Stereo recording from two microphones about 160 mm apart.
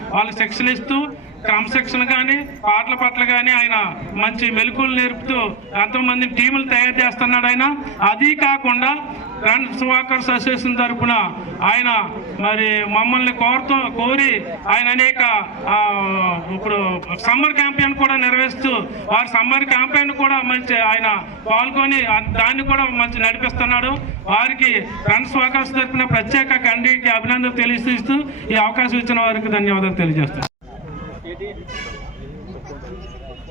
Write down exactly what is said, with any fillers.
వాళ్ళకి శిక్షణ ఇస్తూ క్రమశిక్షణ కానీ పాటల పట్ల కానీ ఆయన మంచి మెలకువలు నేర్పుతూ ఎంతోమంది టీములు తయారు చేస్తున్నాడు ఆయన. అది కాకుండా ఫ్రెండ్స్ వాకర్స్ అసోసియేషన్ తరఫున ఆయన మరి మమ్మల్ని కోరుతూ కోరి ఆయన అనేక ఇప్పుడు సమ్మర్ క్యాంపెయిన్ కూడా నిర్వహిస్తూ వారి సమ్మర్ క్యాంపెయిన్ కూడా మంచి ఆయన పాల్గొని దాన్ని కూడా మంచి నడిపిస్తున్నాడు. వారికి ఫ్రెండ్స్ వాకర్స్ తరఫున ప్రత్యేక కండికి అభినందనలు తెలియజేస్తూ ఈ అవకాశం ఇచ్చిన వారికి ధన్యవాదాలు తెలియజేస్తాను.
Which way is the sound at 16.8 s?
45° left (ahead or behind).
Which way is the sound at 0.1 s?
40° left (ahead or behind).